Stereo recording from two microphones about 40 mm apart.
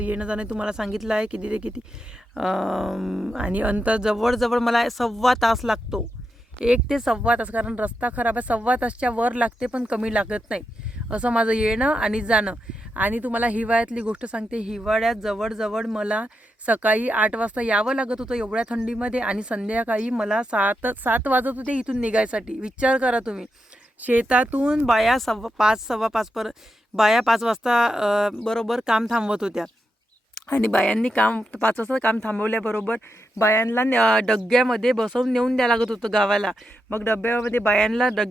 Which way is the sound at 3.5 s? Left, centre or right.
Right.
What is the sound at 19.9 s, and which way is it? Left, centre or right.
Speech, right.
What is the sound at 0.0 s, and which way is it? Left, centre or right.
Speech, right.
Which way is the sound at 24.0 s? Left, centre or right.
Right.